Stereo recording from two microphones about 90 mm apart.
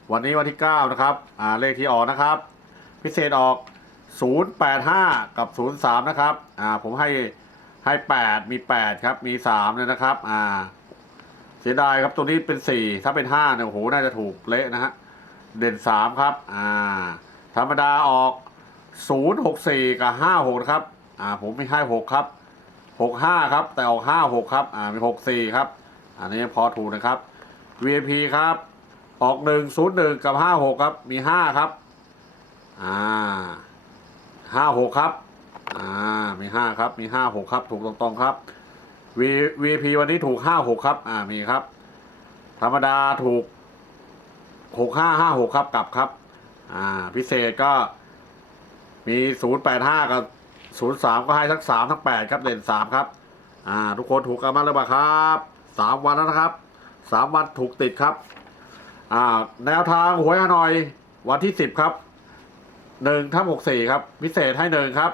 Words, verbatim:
วันนี้วันที่เก้านะครับอ่าเลขที่ออกนะครับพิเศษออกศูนย์แปดห้ากับศูนย์สามนะครับอ่าผมให้ให้แปดมีแปดครับมีสามเลยนะครับอ่าเสียดายครับตัวนี้เป็นสี่ถ้าเป็นห้าเนี่ยโอ้โหน่าจะถูกเละนะฮะเด่นสามครับอ่าธรรมดาออกศูนย์หกสี่กับห้าหกครับอ่าผมไม่ให้หกครับหกห้าครับแต่ออกห้าหกครับอ่ามีหกสี่ครับอันนี้พอถูกนะครับ วี ไอ พี ครับออกหนึ่งศูนย์หนึ่งกับห้าหกครับมีห้าครับอ่าห้าหกครับอ่ามีห้าครับมีห้าหกครับถูกตรงๆครับ V วี ไอ พี วันนี้ถูกห้าหกครับอ่ามีครับธรรมดาถูกหกห้าห้าหกครับกลับครับอ่าพิเศษก็มีศูนย์แปดห้ากับศูนย์สามก็ให้ทั้งสามทั้งแปดครับเด่นสามครับอ่าทุกคนถูกกันมากเลยป่ะครับสามวันแล้วนะครับสามวันถูกติดครับอ่าแนวทางหวยฮานอยวันที่สิบครับหนึ่งทับหกสี่ครับพิเศษให้หนึ่งครับ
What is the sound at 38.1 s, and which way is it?
Speech, 30° left (ahead or behind).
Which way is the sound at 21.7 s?
35° left (ahead or behind).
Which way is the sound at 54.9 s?
30° left (ahead or behind).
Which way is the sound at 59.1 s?
30° left (ahead or behind).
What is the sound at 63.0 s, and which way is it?
Speech, 30° left (ahead or behind).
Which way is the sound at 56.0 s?
45° left (ahead or behind).